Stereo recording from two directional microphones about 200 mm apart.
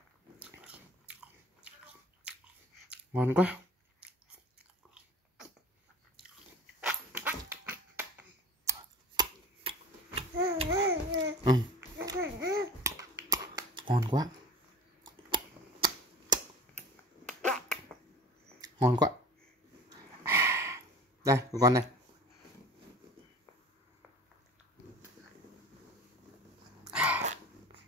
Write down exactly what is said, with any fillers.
Ngon quá. Ừ. Ngon quá. Ngon quá. Đây, của con này.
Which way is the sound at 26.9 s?
5° right (ahead or behind).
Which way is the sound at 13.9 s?
20° right (ahead or behind).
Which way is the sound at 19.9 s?
15° right (ahead or behind).